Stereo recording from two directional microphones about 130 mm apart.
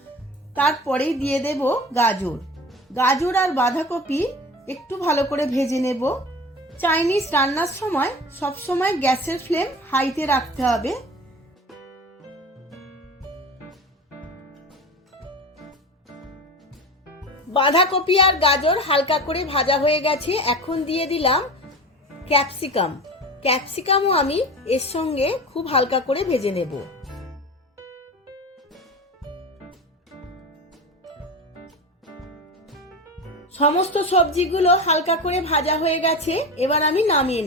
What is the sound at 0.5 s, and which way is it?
A woman's voice, 5° left (ahead or behind).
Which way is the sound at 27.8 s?
25° right (ahead or behind).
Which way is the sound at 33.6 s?
55° left (ahead or behind).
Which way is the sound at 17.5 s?
40° left (ahead or behind).